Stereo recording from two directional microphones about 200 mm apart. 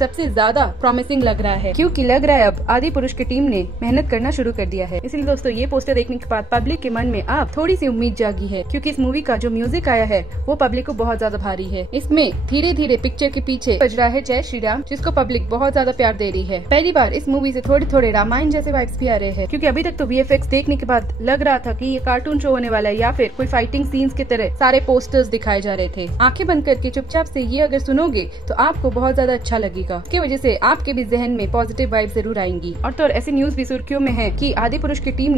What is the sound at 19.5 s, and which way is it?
A woman's voice, 10° right (ahead or behind).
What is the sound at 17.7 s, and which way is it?
A woman's voice, 20° right (ahead or behind).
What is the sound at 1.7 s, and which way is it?
A woman's voice, 15° right (ahead or behind).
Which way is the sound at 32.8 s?
10° right (ahead or behind).